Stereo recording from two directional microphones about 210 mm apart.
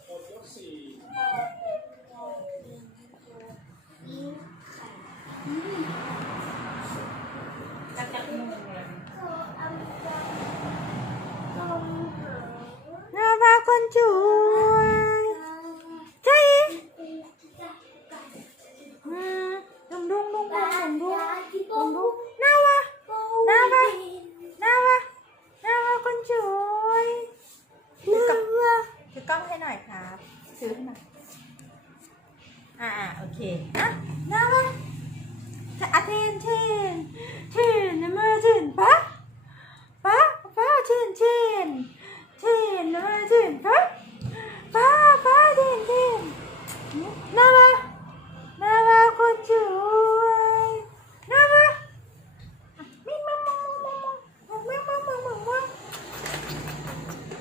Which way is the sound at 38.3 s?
10° left (ahead or behind).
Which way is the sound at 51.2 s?
10° left (ahead or behind).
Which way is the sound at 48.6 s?
5° left (ahead or behind).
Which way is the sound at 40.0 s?
5° left (ahead or behind).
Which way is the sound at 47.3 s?
15° left (ahead or behind).